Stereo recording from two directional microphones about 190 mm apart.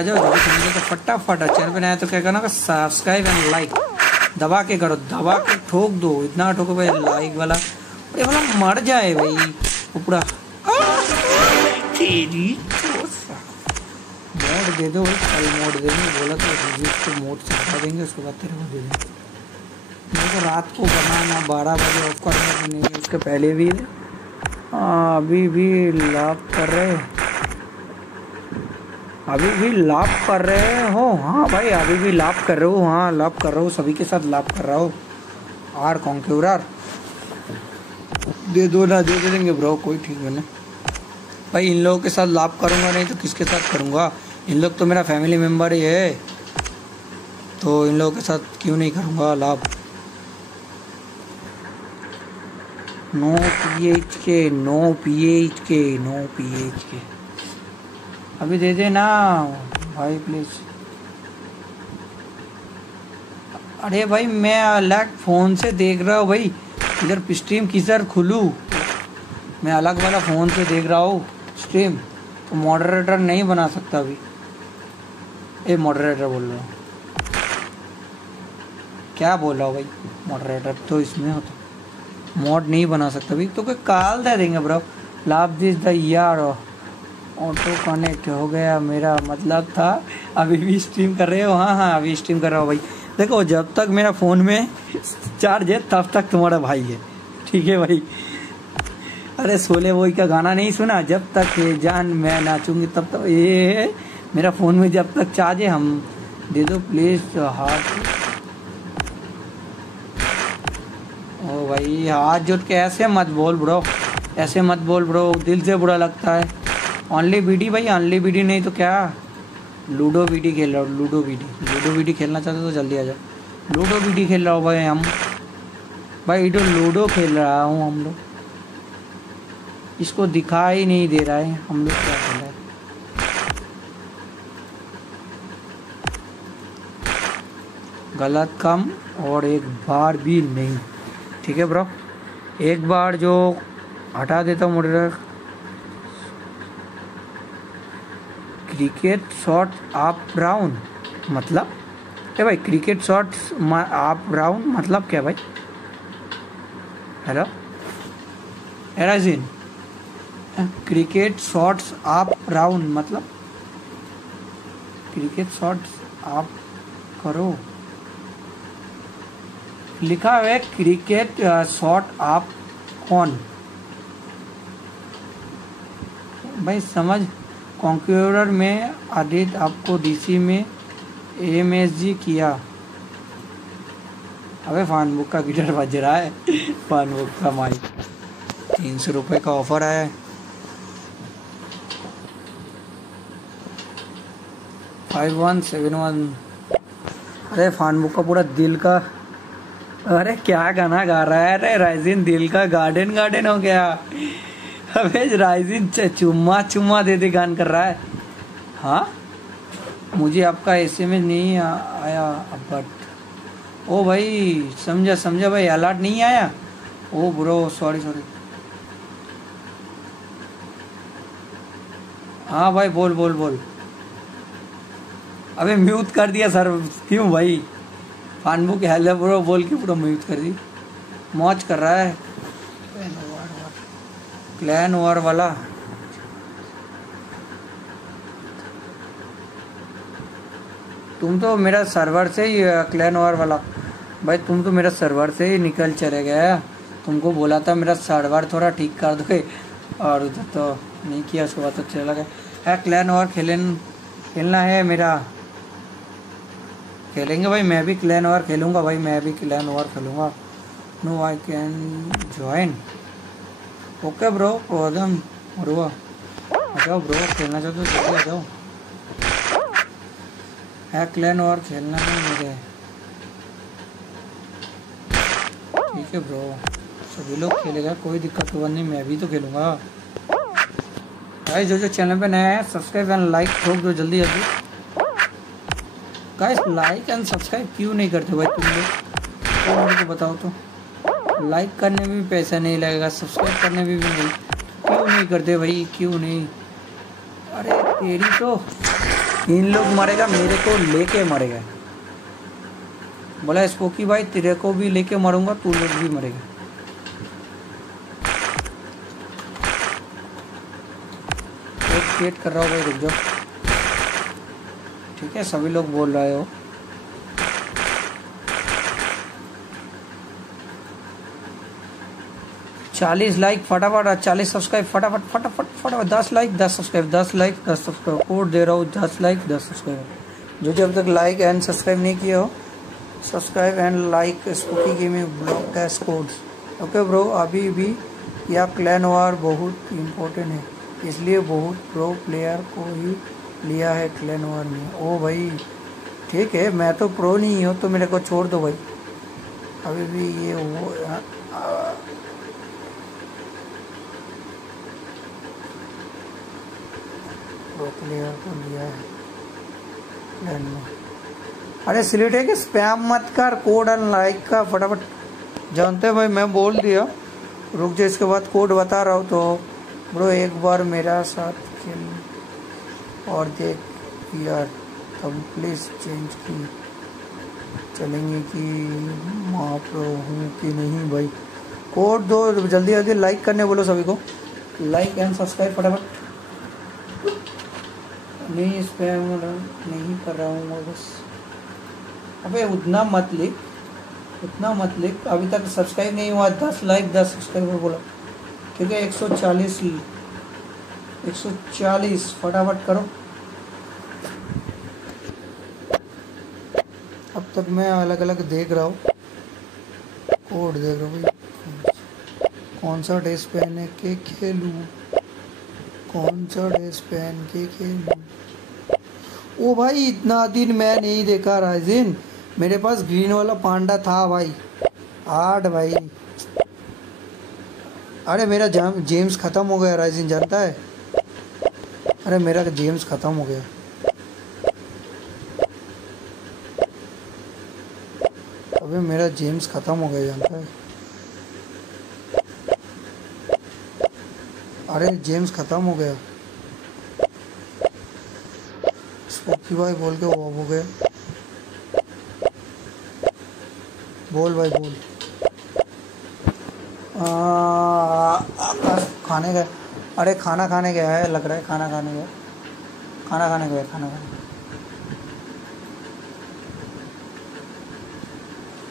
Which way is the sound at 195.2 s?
5° right (ahead or behind).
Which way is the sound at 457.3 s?
5° right (ahead or behind).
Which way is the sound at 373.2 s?
15° left (ahead or behind).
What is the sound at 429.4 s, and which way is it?
Speech, 20° right (ahead or behind).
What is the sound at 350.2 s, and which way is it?
Speech, 15° left (ahead or behind).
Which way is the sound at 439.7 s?
25° right (ahead or behind).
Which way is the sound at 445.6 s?
25° right (ahead or behind).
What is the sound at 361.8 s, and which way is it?
A man's voice, 15° left (ahead or behind).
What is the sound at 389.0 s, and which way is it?
Speech, 5° right (ahead or behind).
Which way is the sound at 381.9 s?
15° left (ahead or behind).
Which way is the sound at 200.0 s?
15° right (ahead or behind).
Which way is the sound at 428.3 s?
5° right (ahead or behind).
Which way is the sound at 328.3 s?
Centre (ahead or behind).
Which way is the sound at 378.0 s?
15° left (ahead or behind).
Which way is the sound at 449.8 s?
25° right (ahead or behind).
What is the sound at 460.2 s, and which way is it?
A man's voice, 10° right (ahead or behind).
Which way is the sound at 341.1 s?
10° left (ahead or behind).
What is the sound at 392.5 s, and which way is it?
Speech, 5° right (ahead or behind).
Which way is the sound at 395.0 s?
5° right (ahead or behind).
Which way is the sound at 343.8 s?
10° left (ahead or behind).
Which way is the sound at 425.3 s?
15° right (ahead or behind).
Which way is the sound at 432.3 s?
20° right (ahead or behind).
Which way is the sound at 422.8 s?
25° right (ahead or behind).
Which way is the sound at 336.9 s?
5° left (ahead or behind).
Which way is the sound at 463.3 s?
5° left (ahead or behind).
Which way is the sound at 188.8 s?
5° right (ahead or behind).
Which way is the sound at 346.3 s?
15° left (ahead or behind).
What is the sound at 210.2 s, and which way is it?
Speech, 10° right (ahead or behind).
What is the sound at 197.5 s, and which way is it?
Speech, centre (ahead or behind).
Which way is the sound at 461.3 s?
5° left (ahead or behind).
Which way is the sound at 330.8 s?
10° left (ahead or behind).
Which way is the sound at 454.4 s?
25° right (ahead or behind).